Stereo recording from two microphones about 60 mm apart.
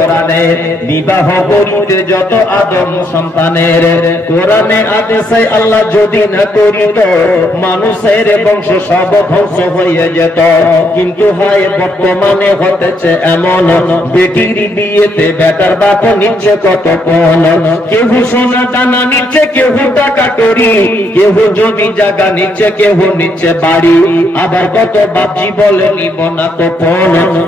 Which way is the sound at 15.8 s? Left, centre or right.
Left.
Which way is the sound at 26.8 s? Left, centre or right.
Left.